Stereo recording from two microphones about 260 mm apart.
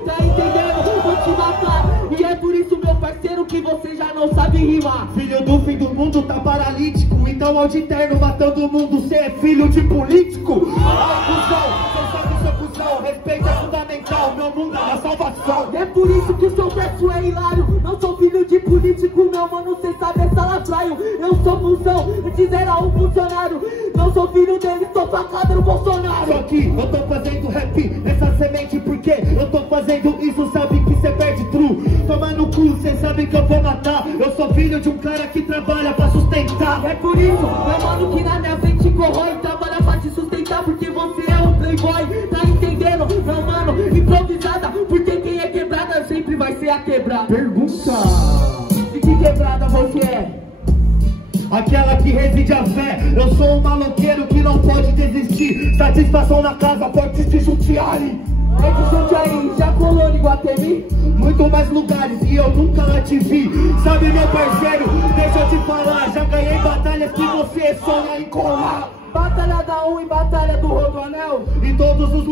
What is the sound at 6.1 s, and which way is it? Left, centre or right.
Speech, right.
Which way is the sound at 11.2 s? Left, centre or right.
Left.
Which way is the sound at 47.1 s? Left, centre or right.
Right.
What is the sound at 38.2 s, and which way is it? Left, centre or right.
Music, right.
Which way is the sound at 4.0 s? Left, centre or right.
Right.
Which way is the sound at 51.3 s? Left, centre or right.
Right.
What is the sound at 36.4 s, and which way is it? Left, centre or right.
Music, centre.